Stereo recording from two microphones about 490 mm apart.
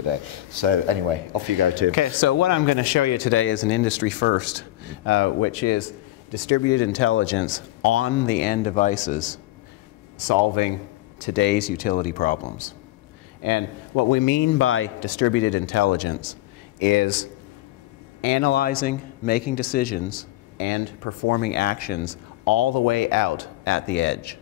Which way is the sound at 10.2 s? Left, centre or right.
Left.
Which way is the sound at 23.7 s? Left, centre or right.
Left.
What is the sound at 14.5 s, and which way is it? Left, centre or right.
A man's voice, left.